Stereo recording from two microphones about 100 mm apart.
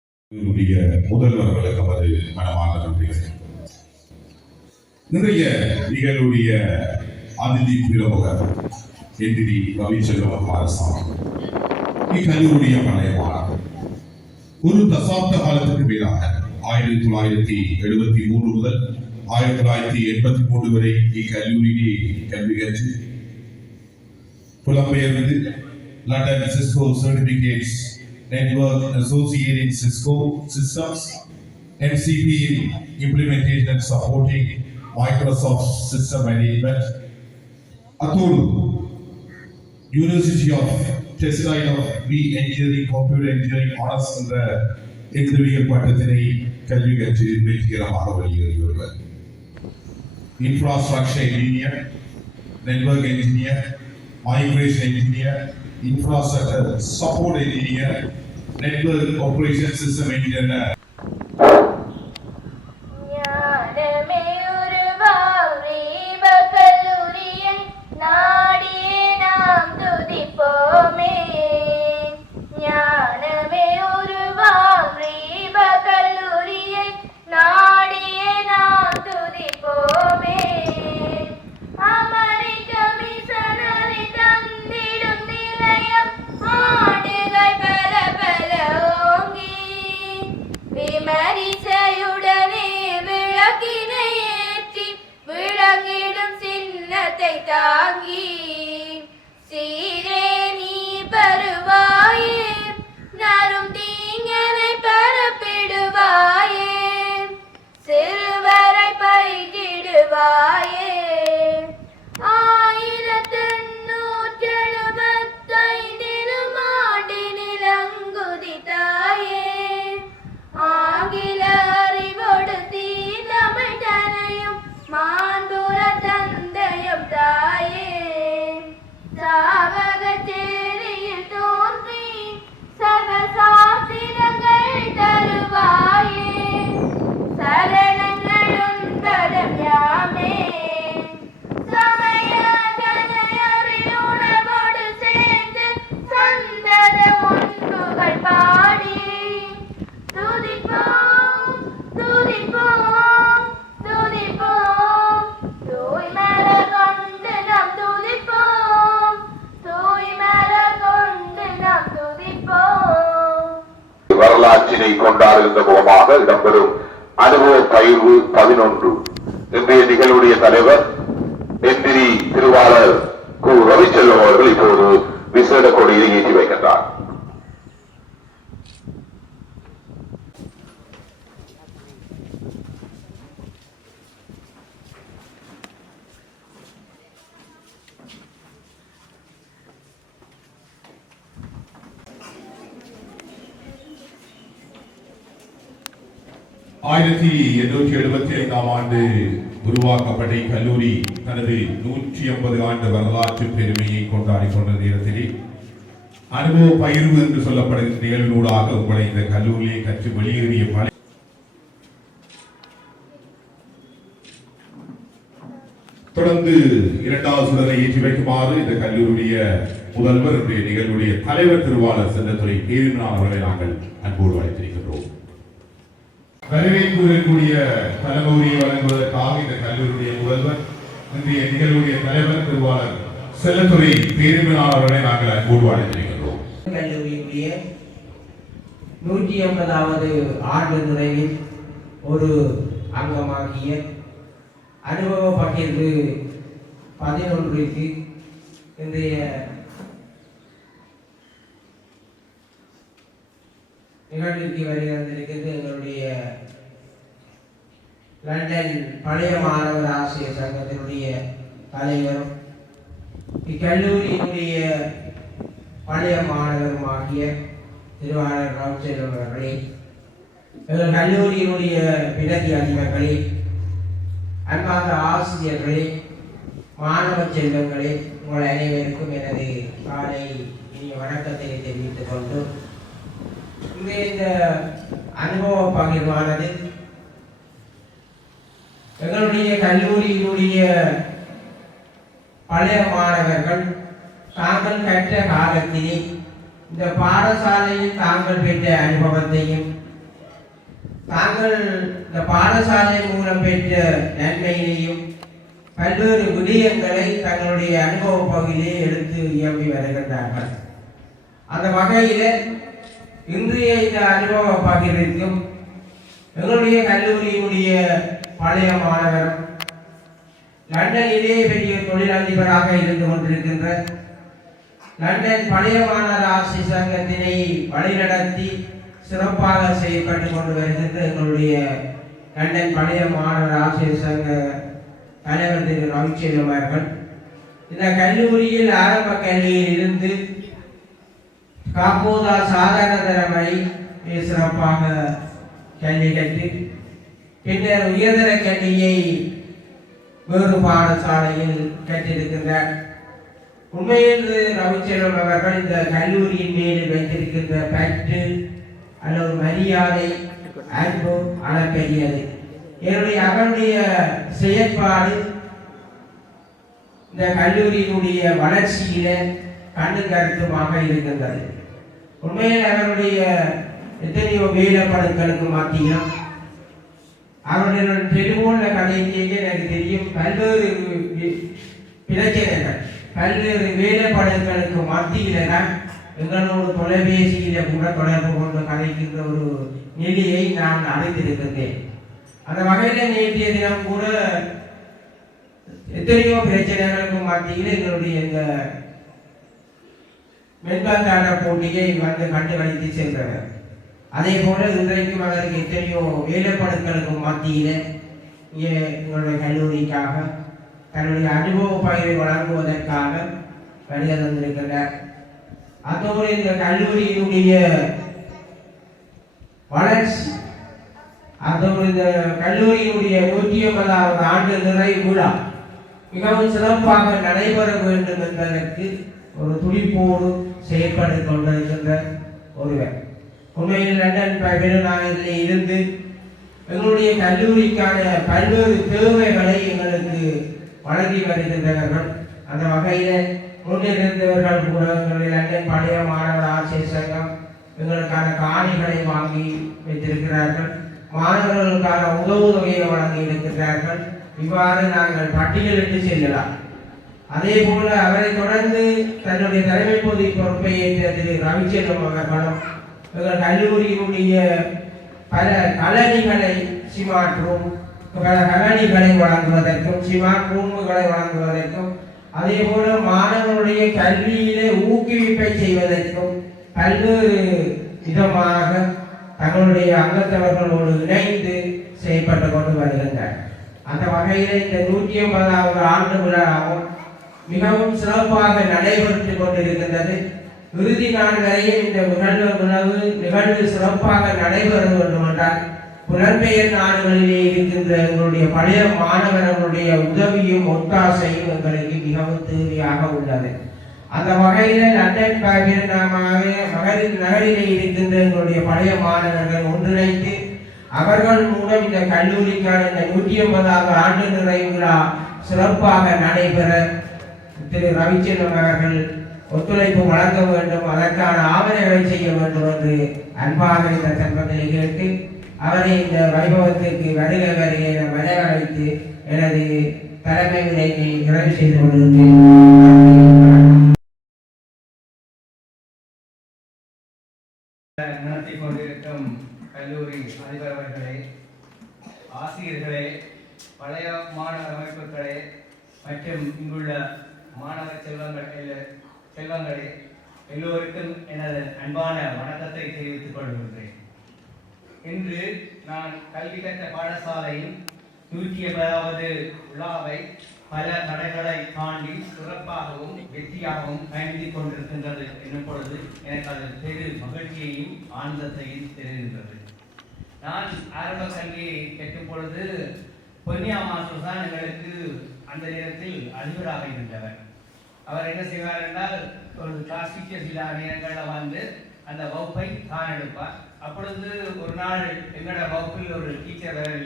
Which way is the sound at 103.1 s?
Centre (ahead or behind).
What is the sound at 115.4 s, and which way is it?
Child singing, 5° right (ahead or behind).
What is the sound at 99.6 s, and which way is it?
Female singing, centre (ahead or behind).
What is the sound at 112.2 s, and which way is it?
Child singing, centre (ahead or behind).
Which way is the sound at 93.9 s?
Centre (ahead or behind).